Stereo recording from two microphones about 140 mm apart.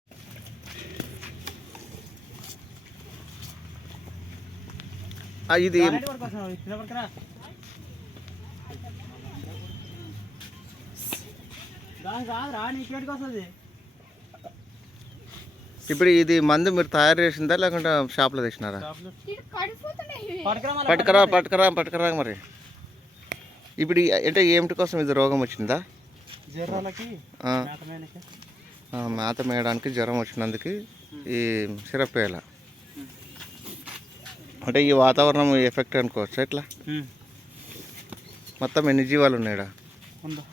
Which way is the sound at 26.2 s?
40° right (ahead or behind).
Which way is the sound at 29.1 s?
25° right (ahead or behind).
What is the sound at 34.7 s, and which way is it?
Speech, 15° right (ahead or behind).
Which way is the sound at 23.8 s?
20° right (ahead or behind).